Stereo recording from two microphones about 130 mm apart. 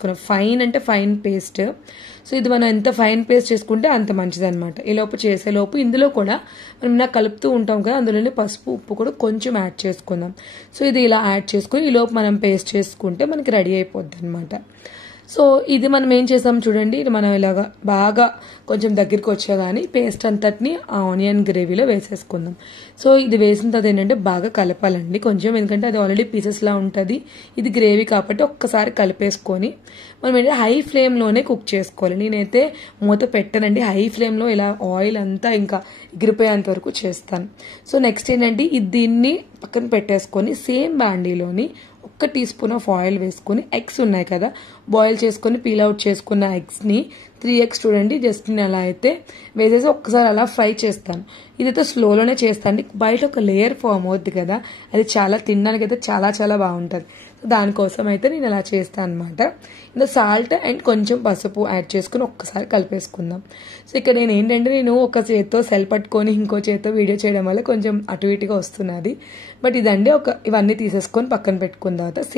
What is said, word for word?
Fine అంటే fine paste. So ఇది మనం ఎంత ఫైన్ పేస్ట్ చేసుకుంటే అంత మంచిది అనమాట. ఈ లోపు చేసేలోపు ఇందులో కూడా మనం ఇలా కలుపుతూ ఉంటాం కదా, అందులోనే పసుపు ఉప్పు కూడా కొంచెం యాడ్ చేసుకుందాం. సో ఇది ఇలా యాడ్ చేసుకుని ఈ లోపు మనం పేస్ట్ చేసుకుంటే మనకి రెడీ అయిపోద్ది అనమాట. సో ఇది మనం ఏం చేసాం చూడండి, ఇది మనం ఇలాగా బాగా కొంచెం దగ్గరికి వచ్చా కానీ పేస్ట్ అంతటిని ఆ ఆనియన్ గ్రేవీలో వేసేసుకుందాం. సో ఇది వేసిన తర్వాత ఏంటంటే బాగా కలపాలండి కొంచెం, ఎందుకంటే అది ఆల్రెడీ పీసెస్లా ఉంటుంది, ఇది గ్రేవీ కాబట్టి ఒక్కసారి కలిపేసుకొని మనం ఏంటంటే హై ఫ్లేమ్లోనే కుక్ చేసుకోవాలి. నేనైతే మూత పెట్టానండి, హై ఫ్లేమ్లో ఇలా ఆయిల్ అంతా ఇంకా ఎగిరిపోయేంత వరకు చేస్తాను. సో నెక్స్ట్ ఏంటంటే ఇది దీన్ని పక్కన పెట్టేసుకొని సేమ్ బాండీలోని ఒక్క టీ స్పూన్ ఆఫ్ ఆయిల్ వేసుకొని ఎగ్స్ ఉన్నాయి కదా బాయిల్ చేసుకొని పీల్ అవుట్ చేసుకున్న ఎగ్స్ని త్రీ ఎగ్స్ చూడండి జస్ట్ నేను అలా అయితే వేసేసి ఒక్కసారి అలా ఫ్రై చేస్తాను. ఇదైతే స్లోలోనే చేస్తాను, బయట ఒక లేయర్ ఫామ్ అవుద్ది కదా, అది చాలా తినడానికి అయితే చాలా చాలా బాగుంటుంది. దానికోసం అయితే నేను అలా చేస్తాను అనమాట. ఇందులో సాల్ట్ అండ్ కొంచెం పసుపు యాడ్ చేసుకుని ఒక్కసారి కలిపేసుకుందాం. సో ఇక్కడ నేను ఏంటంటే నేను ఒక చేత్తో సెల్ పట్టుకొని ఇంకో చేత్తో వీడియో చేయడం వల్ల కొంచెం అటు ఇటుగా వస్తున్నది. బట్ ఇదండి ఒక ఇవన్నీ తీసేసుకొని పక్కన పెట్టుకున్న తర్వాత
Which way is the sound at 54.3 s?
40° left (ahead or behind).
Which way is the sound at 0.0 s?
50° left (ahead or behind).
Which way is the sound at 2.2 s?
35° left (ahead or behind).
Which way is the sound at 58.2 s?
30° left (ahead or behind).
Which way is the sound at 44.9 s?
35° left (ahead or behind).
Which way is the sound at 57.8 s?
45° left (ahead or behind).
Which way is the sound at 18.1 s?
40° left (ahead or behind).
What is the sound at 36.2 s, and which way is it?
A woman's voice, 30° left (ahead or behind).